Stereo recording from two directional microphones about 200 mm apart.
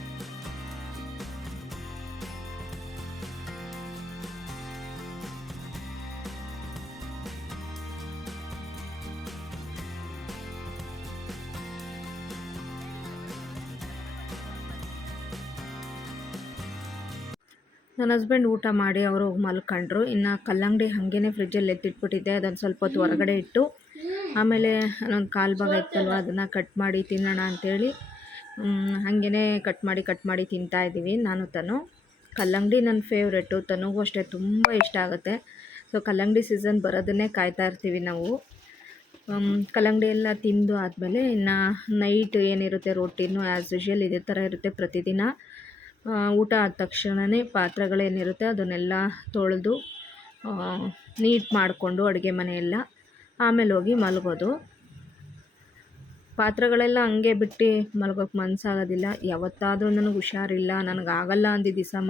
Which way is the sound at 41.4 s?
10° left (ahead or behind).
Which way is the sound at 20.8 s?
10° left (ahead or behind).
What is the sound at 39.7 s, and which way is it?
Speech, 10° left (ahead or behind).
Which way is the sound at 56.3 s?
10° left (ahead or behind).